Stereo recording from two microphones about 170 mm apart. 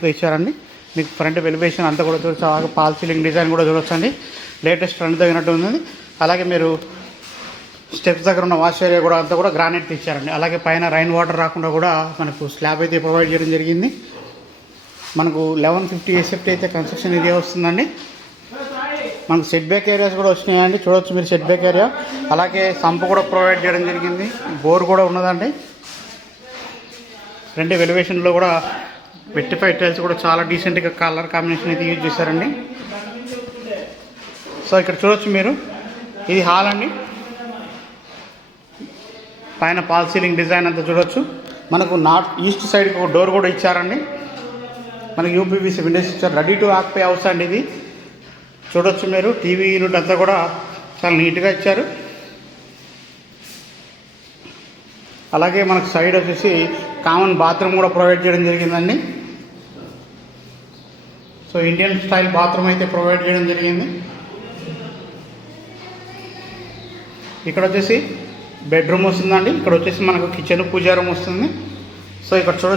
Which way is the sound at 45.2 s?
15° right (ahead or behind).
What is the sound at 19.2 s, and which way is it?
Speech, 15° right (ahead or behind).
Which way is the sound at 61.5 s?
15° right (ahead or behind).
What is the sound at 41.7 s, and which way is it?
A man's voice, 25° right (ahead or behind).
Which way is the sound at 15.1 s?
25° right (ahead or behind).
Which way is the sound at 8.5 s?
15° right (ahead or behind).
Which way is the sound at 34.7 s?
10° right (ahead or behind).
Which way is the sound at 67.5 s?
10° right (ahead or behind).